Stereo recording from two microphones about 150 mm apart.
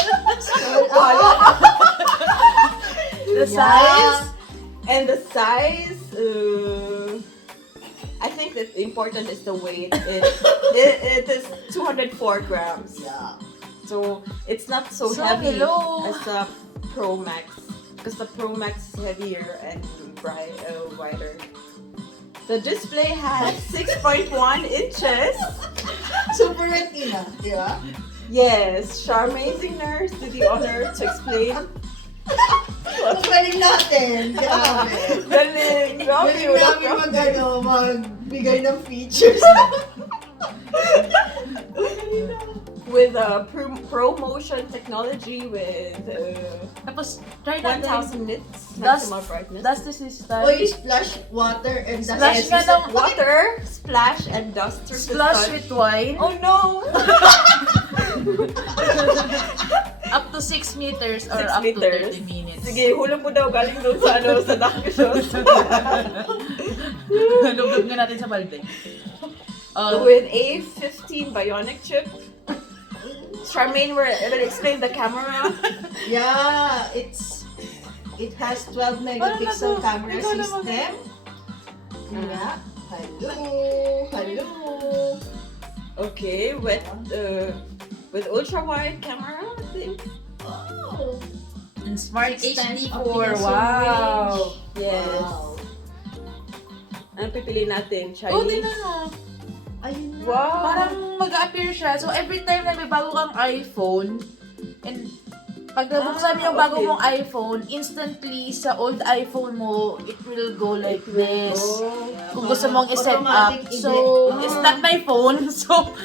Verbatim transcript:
The size and the size. Uh, I think that important is the weight. It, it, it is two hundred four grams. Yeah. So it's not so, so heavy hello. as the Pro Max, because the Pro Max is heavier and bright, uh, wider. The display has six point one inches. Super retina, yeah. Yes, Charmazing Nurse did the honor to explain. What's galing natin? Grabe. Galing. Galing namin mag, ano, magbigay ng features. With a uh, pro ProMotion technology with uh, Tapos, try one thousand nits maximum brightness. Dust resistant. Oy, splash water and dust splash resistant. Water, splash and dust resistant. Splash with wine. Oh no! Up to six meters or six up meters. to thirty minutes. Sige, hulog mo daw galing doon sa ano, sa Dunkin' Shows. Lubog nga natin sa balde. Um, with A fifteen Bionic chip. Charmaine will explain the camera. Yeah, it's it has twelve megapixel camera system. Yeah. Hello, hello. Okay, with uh, with ultra wide camera, I think. Oh. And smart H D four. Wow. Yes. Wow. Ano pipili natin? Chinese? Oh, din na. Ayun na. Wow. Parang mag-appear siya. So, every time na may bago kang iPhone, and pag nabuksan mo yung bago okay. mong iPhone, instantly sa old iPhone mo, it will go like this. Kung gusto mong i-set up. So, it's not my phone. So,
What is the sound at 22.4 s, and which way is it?
Speech, 20° left (ahead or behind).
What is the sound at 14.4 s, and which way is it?
Speech, 20° left (ahead or behind).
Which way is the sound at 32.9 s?
35° left (ahead or behind).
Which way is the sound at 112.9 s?
20° right (ahead or behind).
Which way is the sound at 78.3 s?
30° left (ahead or behind).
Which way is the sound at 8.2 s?
20° left (ahead or behind).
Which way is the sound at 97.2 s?
20° left (ahead or behind).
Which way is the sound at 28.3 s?
20° left (ahead or behind).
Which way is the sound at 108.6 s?
15° right (ahead or behind).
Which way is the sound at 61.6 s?
15° left (ahead or behind).